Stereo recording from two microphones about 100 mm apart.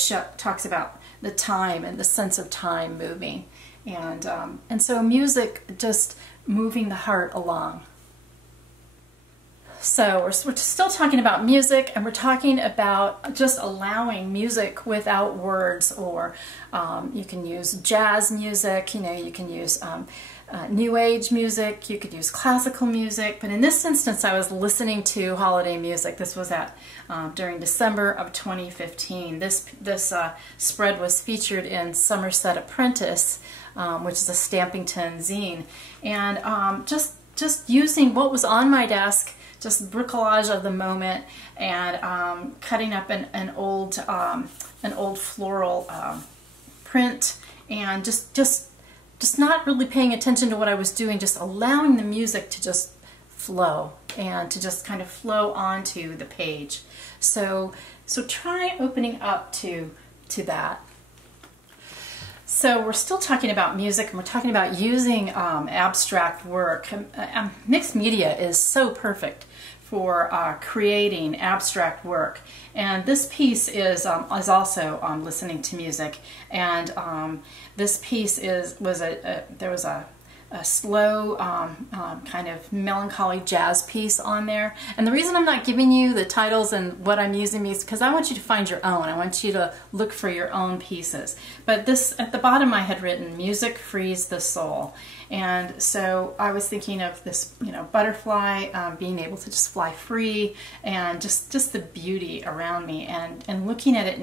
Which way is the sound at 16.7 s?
25° right (ahead or behind).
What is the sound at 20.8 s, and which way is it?
Speech, 25° right (ahead or behind).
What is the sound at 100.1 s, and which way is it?
Speech, centre (ahead or behind).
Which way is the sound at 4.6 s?
25° right (ahead or behind).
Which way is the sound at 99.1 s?
30° right (ahead or behind).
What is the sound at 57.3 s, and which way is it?
A woman's voice, 25° right (ahead or behind).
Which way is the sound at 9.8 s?
25° right (ahead or behind).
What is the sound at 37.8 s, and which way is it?
Speech, 25° right (ahead or behind).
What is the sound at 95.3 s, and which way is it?
Speech, centre (ahead or behind).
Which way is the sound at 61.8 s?
30° right (ahead or behind).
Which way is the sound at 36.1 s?
Centre (ahead or behind).